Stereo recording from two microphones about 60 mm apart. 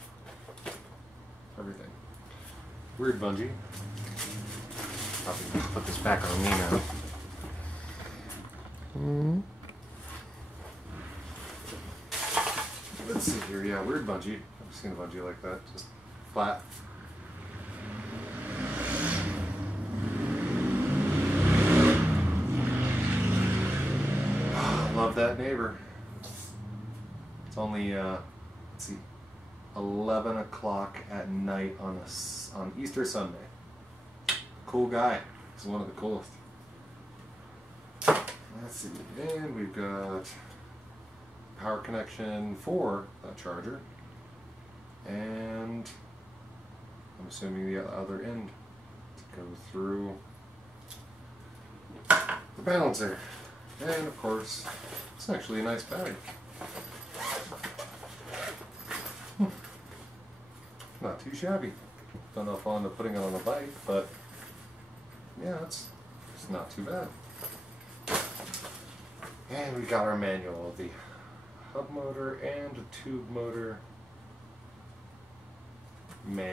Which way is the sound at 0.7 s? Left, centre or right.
Centre.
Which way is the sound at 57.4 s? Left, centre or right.
Centre.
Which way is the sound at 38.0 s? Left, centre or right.
Centre.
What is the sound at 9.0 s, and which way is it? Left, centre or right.
Speech, centre.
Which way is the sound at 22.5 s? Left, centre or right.
Right.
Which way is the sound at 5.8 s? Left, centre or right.
Centre.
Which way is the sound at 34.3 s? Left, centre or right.
Centre.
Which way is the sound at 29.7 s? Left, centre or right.
Centre.